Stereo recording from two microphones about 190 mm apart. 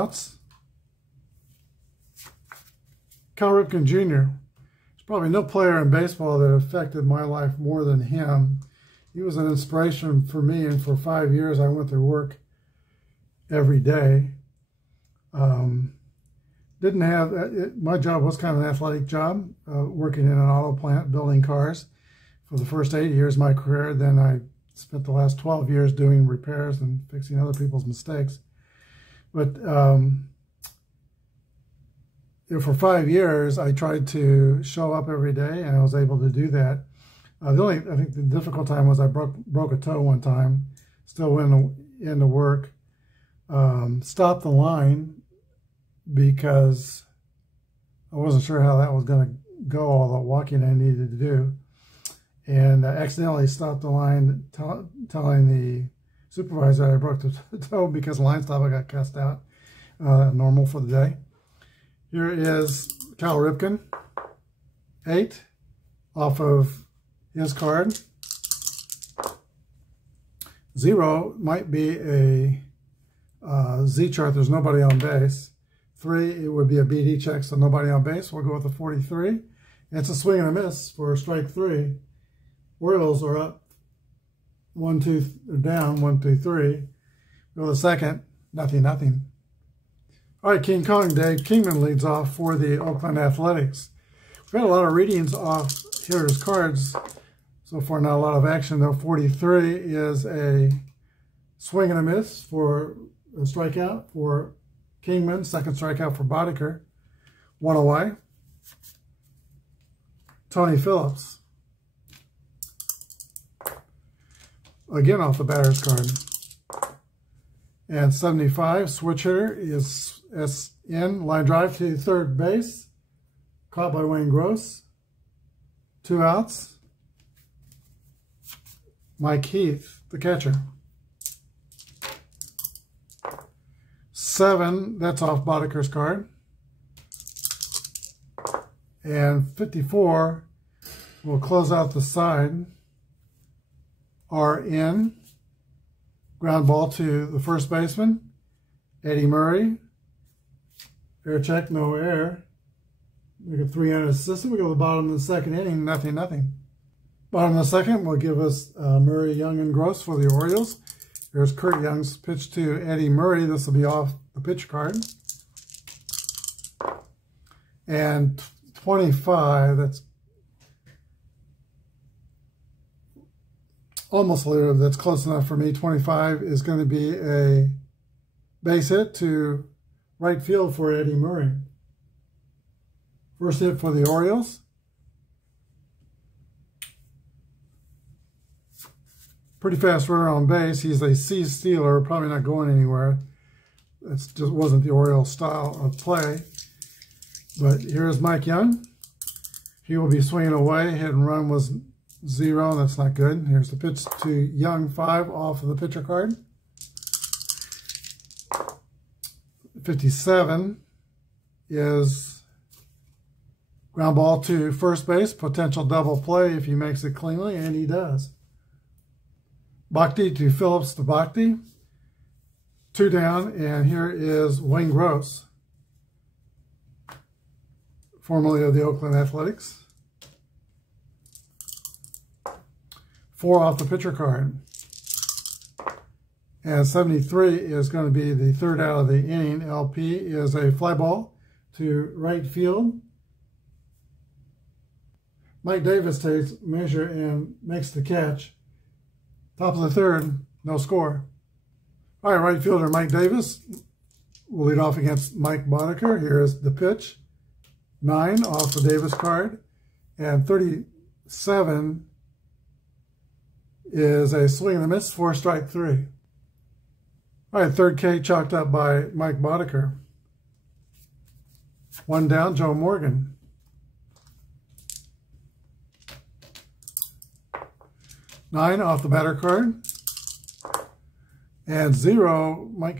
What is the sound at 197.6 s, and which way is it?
Speech, 5° left (ahead or behind).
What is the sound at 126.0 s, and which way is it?
Speech, 20° right (ahead or behind).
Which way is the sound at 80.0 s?
15° right (ahead or behind).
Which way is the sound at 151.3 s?
20° right (ahead or behind).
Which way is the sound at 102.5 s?
35° right (ahead or behind).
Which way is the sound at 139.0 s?
5° right (ahead or behind).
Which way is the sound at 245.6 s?
20° right (ahead or behind).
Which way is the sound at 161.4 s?
15° right (ahead or behind).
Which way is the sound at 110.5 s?
15° right (ahead or behind).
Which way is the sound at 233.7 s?
5° right (ahead or behind).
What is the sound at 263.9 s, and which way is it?
Speech, 10° right (ahead or behind).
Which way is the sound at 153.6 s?
30° right (ahead or behind).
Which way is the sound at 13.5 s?
10° left (ahead or behind).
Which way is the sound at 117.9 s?
5° right (ahead or behind).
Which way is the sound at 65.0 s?
5° left (ahead or behind).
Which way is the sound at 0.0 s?
Centre (ahead or behind).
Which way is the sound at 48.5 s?
15° left (ahead or behind).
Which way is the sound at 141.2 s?
20° left (ahead or behind).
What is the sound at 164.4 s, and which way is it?
Speech, 10° right (ahead or behind).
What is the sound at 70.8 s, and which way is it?
Speech, 10° right (ahead or behind).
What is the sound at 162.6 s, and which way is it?
Speech, centre (ahead or behind).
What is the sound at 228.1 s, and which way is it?
Speech, centre (ahead or behind).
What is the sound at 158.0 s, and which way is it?
Speech, 15° right (ahead or behind).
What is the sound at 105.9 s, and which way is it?
Speech, 5° right (ahead or behind).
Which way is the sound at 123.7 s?
20° right (ahead or behind).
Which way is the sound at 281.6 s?
15° right (ahead or behind).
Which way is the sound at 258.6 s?
5° right (ahead or behind).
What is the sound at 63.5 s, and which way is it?
Speech, 10° right (ahead or behind).